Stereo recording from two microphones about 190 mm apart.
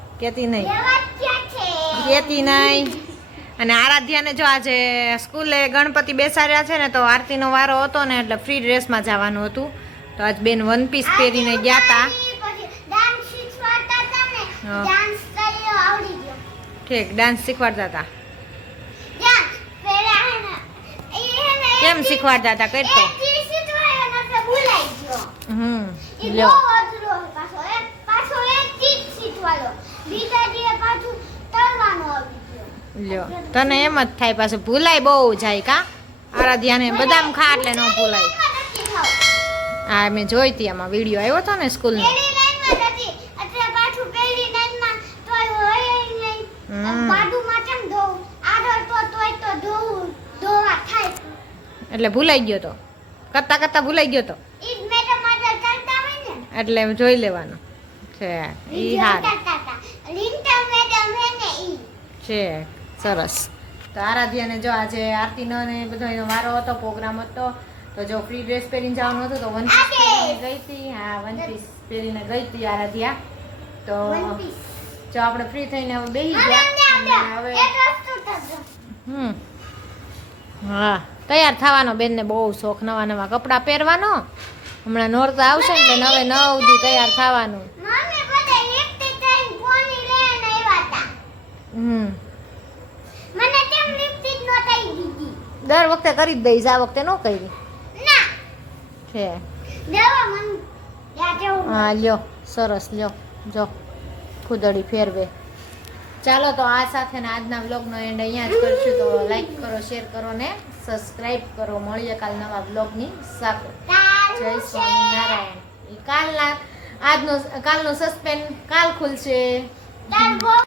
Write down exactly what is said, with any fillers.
કેતી નહીં કેતી નહીં. અને આરાધ્યાને જો આજે સ્કૂલે ગણપતિ બેસાડ્યા છે ને તો આરતીનો વારો હતો ને એટલે ફ્રી ડ્રેસમાં જવાનું હતું તો આજ બેન વન પીસ પહેરીને ગયા હતા. ઠીક ડાન્સ શીખવાડતા હતા. કેમ શીખવાડતા હતા કઈ તો હમ લ્યો લ્યો તને એમ જ થાય પાછું ભૂલાય બહુ જાય કા આરાધ્યાને બદામ ખા એટલે ન ભૂલાય. હા મેં જોઈ હતી આમાં વિડીયો આવ્યો હતો ને સ્કૂલનો. એટલે ભૂલાઈ ગયો તો કરતા કરતા ભૂલાઈ ગયો તો એટલે જોઈ લેવાનું છે. ઈ હાર છે સરસ. તો આરાધ્યાને જો આજે આરતીનો ને બધો એનો વારો હતો પ્રોગ્રામ હતો તો જો ફ્રી ડ્રેસ પહેરીને જવાનું હતું તો વન પીસ પહેરીને ગઈ હતી. હા વન પીસ પહેરીને ગઈ હતી આરાધ્યા. તો જો આપણે ફ્રી થઈને હવે બેસી ગયા હવે હમ હા તૈયાર થવાનો. બેનને બહુ શોખ નવા નવા કપડાં પહેરવાનો. હમણાં નોરતા આવશે ને નવે નવ દી તૈયાર થવાનું. હમ દર વખતે કરી જ દઈશ આ વખતે ન કરી છે. હા લ્યો સરસ લ્યો જો ખુદડી ફેરવે. ચાલો તો આ સાથે ને આજના વ્લોગનો એન્ડ અહીંયા જ કરશું. તો લાઈક કરો શેર કરો ને સબસ્ક્રાઈબ કરો. મળીએ કાલ નવા વ્લોગની સાથે. જય સ્વામિનારાયણ. કાલના આજનો કાલનો સસ્પેન્સ કાલ ખુલશે.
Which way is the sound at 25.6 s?
15° left (ahead or behind).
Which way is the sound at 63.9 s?
5° right (ahead or behind).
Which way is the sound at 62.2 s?
5° left (ahead or behind).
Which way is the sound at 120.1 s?
25° left (ahead or behind).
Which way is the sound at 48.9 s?
Centre (ahead or behind).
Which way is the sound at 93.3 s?
5° left (ahead or behind).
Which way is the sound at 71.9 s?
10° right (ahead or behind).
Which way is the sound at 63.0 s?
20° left (ahead or behind).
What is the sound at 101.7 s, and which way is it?
A woman's voice, 15° left (ahead or behind).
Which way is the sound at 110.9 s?
Centre (ahead or behind).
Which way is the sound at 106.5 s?
10° left (ahead or behind).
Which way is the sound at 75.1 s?
5° right (ahead or behind).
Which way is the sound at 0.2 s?
10° right (ahead or behind).